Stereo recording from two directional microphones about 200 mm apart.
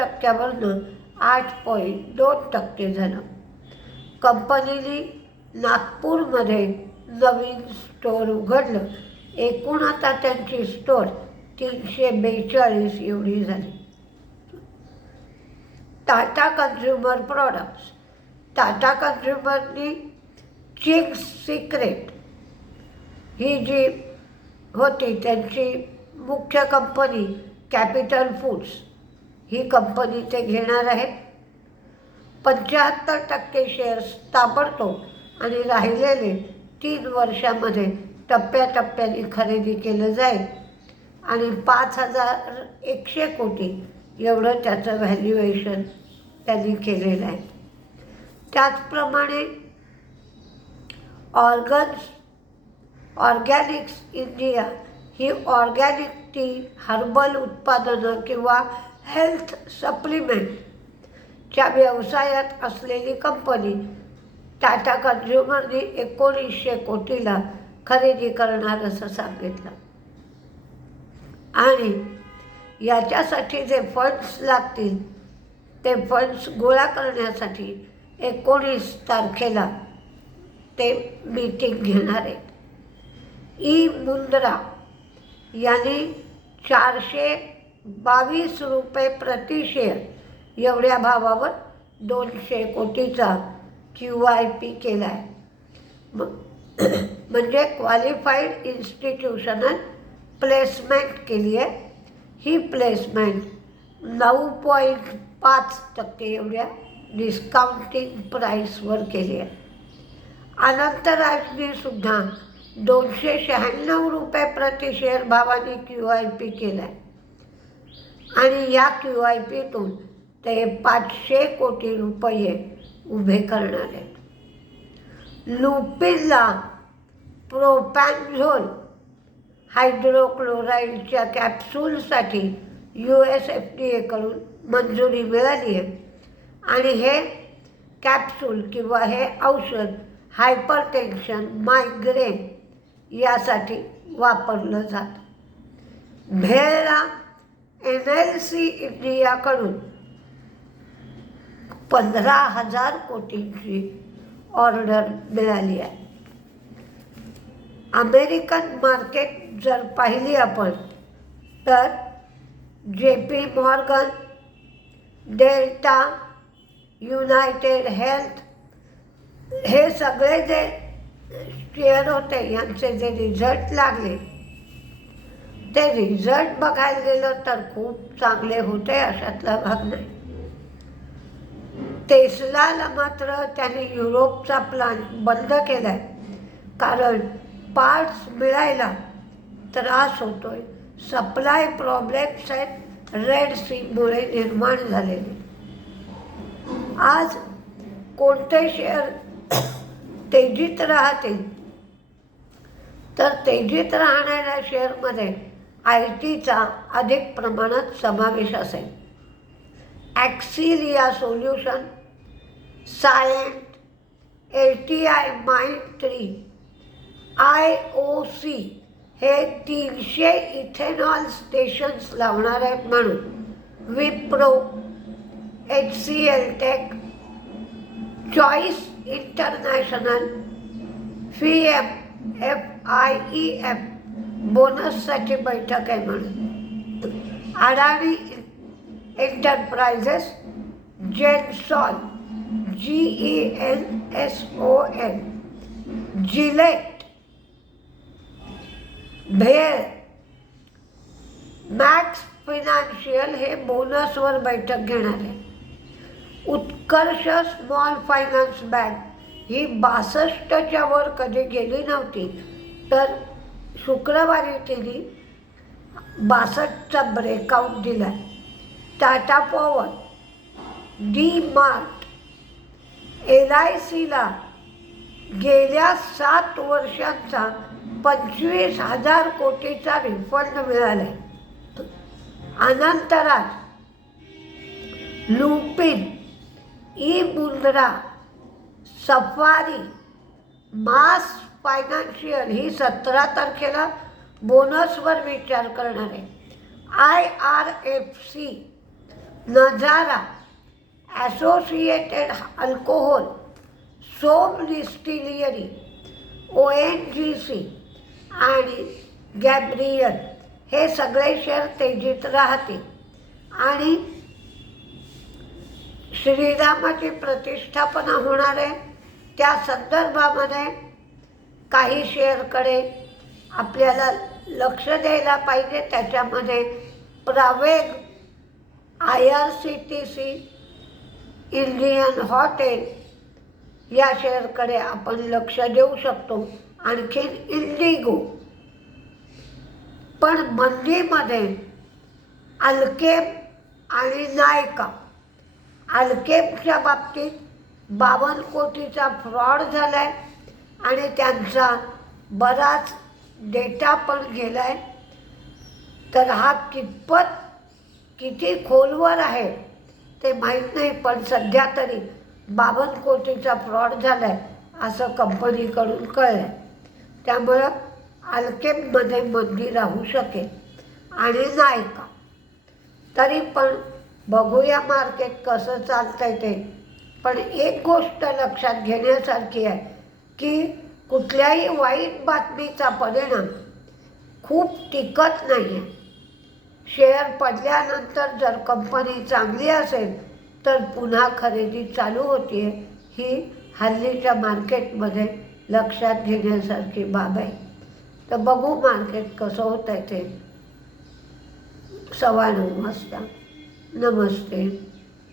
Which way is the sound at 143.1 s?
10° left (ahead or behind).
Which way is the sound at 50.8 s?
10° left (ahead or behind).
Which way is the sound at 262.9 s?
15° left (ahead or behind).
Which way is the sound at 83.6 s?
10° left (ahead or behind).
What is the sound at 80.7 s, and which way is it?
A woman's voice, 10° left (ahead or behind).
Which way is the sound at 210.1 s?
10° left (ahead or behind).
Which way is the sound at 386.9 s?
15° left (ahead or behind).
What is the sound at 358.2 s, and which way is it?
A woman's voice, 10° left (ahead or behind).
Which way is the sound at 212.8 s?
15° left (ahead or behind).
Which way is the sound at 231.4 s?
10° left (ahead or behind).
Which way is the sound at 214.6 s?
15° left (ahead or behind).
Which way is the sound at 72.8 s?
10° left (ahead or behind).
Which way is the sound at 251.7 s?
10° left (ahead or behind).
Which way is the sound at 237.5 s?
10° left (ahead or behind).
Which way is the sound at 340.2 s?
10° left (ahead or behind).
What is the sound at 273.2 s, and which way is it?
A woman's voice, 10° left (ahead or behind).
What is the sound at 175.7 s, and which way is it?
A woman's voice, 15° left (ahead or behind).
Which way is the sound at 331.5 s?
10° left (ahead or behind).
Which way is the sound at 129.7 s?
10° left (ahead or behind).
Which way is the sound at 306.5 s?
15° left (ahead or behind).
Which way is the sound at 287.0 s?
10° left (ahead or behind).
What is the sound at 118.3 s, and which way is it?
A woman's voice, 10° left (ahead or behind).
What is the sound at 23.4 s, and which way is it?
A woman's voice, 10° left (ahead or behind).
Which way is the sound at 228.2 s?
10° left (ahead or behind).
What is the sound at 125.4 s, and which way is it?
A woman's voice, 10° left (ahead or behind).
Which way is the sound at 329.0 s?
10° left (ahead or behind).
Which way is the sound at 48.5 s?
10° left (ahead or behind).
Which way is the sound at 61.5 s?
10° left (ahead or behind).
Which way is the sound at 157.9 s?
10° left (ahead or behind).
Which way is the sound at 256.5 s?
10° left (ahead or behind).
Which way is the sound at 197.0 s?
15° left (ahead or behind).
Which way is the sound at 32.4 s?
10° left (ahead or behind).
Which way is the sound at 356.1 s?
10° left (ahead or behind).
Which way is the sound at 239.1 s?
10° left (ahead or behind).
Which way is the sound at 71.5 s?
10° left (ahead or behind).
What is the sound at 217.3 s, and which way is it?
Speech, 15° left (ahead or behind).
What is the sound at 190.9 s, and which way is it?
A woman's voice, 10° left (ahead or behind).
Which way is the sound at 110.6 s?
10° left (ahead or behind).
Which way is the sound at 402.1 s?
15° left (ahead or behind).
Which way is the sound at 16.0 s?
10° left (ahead or behind).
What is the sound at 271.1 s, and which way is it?
A woman's voice, 10° left (ahead or behind).